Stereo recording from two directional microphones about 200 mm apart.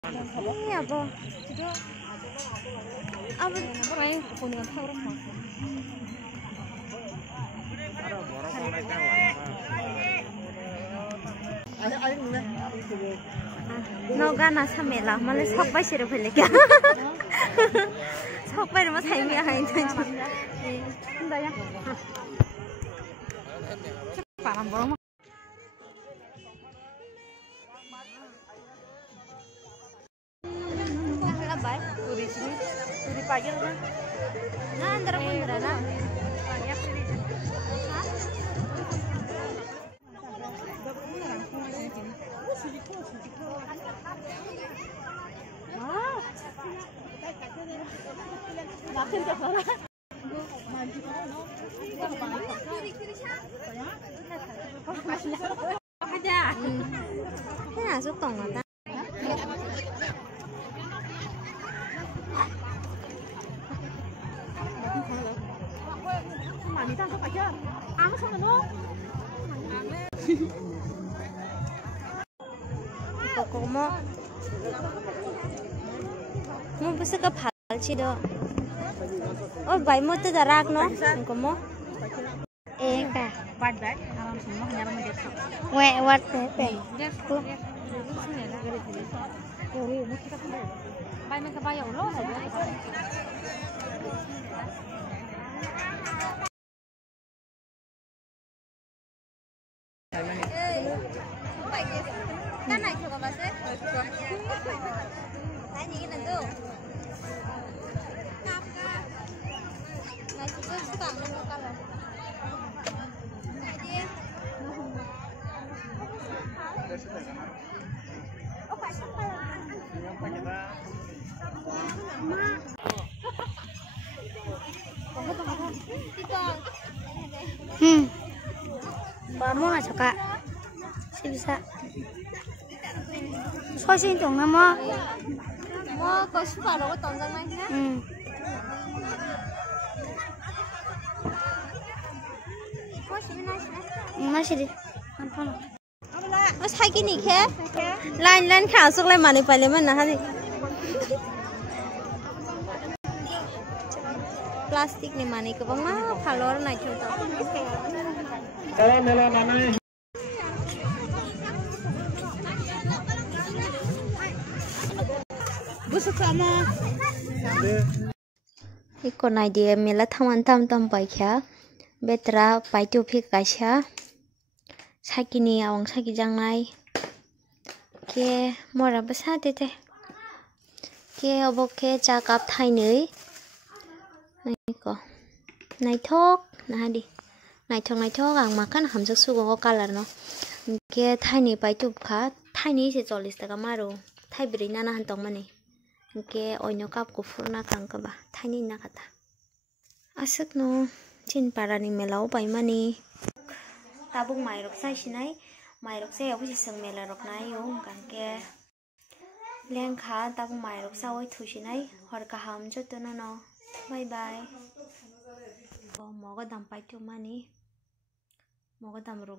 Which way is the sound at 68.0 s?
55° left (ahead or behind).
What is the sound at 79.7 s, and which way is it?
Speech, 10° left (ahead or behind).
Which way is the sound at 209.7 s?
5° left (ahead or behind).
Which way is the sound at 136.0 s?
20° left (ahead or behind).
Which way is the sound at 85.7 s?
5° left (ahead or behind).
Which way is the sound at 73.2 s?
15° left (ahead or behind).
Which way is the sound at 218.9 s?
10° left (ahead or behind).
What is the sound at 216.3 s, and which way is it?
A woman's voice, 5° left (ahead or behind).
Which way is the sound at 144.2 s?
5° left (ahead or behind).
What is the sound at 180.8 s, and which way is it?
Speech, 5° right (ahead or behind).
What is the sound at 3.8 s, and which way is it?
Speech, 25° left (ahead or behind).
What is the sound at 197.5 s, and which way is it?
Speech, centre (ahead or behind).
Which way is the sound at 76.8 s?
5° left (ahead or behind).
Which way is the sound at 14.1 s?
10° left (ahead or behind).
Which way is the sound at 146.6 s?
Centre (ahead or behind).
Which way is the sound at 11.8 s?
55° left (ahead or behind).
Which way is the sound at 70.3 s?
5° right (ahead or behind).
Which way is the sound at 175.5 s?
Centre (ahead or behind).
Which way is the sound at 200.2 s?
5° left (ahead or behind).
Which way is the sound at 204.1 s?
10° left (ahead or behind).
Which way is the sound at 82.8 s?
5° left (ahead or behind).